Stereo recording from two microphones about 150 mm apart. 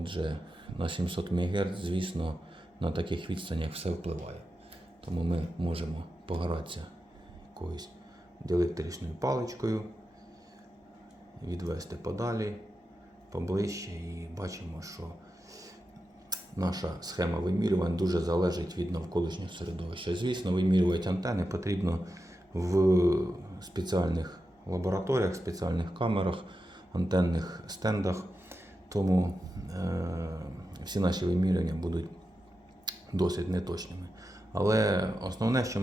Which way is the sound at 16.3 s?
25° right (ahead or behind).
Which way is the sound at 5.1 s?
35° right (ahead or behind).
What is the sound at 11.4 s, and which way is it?
Speech, 25° right (ahead or behind).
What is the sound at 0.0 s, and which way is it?
Speech, 35° right (ahead or behind).